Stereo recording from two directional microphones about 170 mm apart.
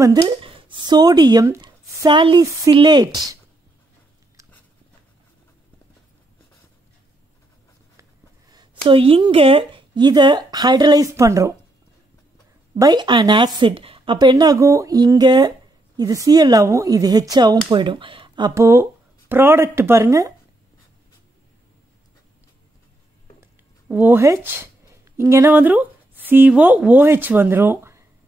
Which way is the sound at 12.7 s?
25° right (ahead or behind).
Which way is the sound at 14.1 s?
25° right (ahead or behind).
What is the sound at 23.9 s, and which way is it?
Speech, 10° right (ahead or behind).